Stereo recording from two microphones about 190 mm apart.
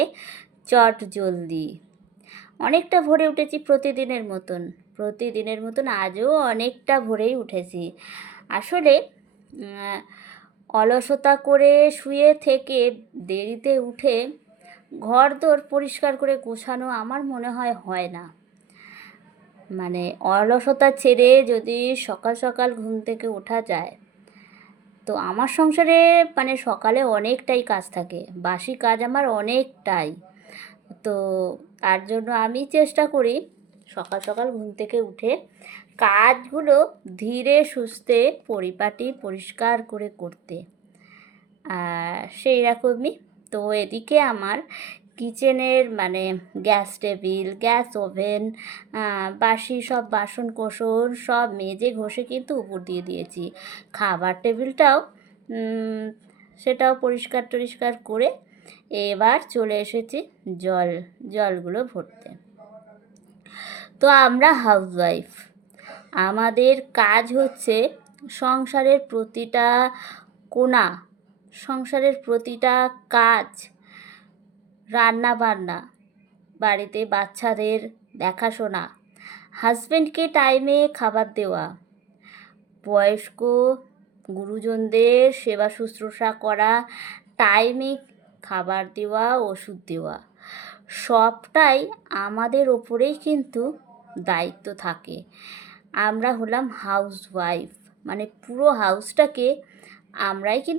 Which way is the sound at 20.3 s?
15° right (ahead or behind).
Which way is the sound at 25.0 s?
10° right (ahead or behind).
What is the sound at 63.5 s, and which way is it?
A woman's voice, 15° right (ahead or behind).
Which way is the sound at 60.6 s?
15° right (ahead or behind).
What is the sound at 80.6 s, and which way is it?
A woman's voice, 15° right (ahead or behind).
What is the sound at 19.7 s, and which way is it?
A woman's voice, 15° right (ahead or behind).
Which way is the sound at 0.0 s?
15° right (ahead or behind).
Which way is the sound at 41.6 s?
15° right (ahead or behind).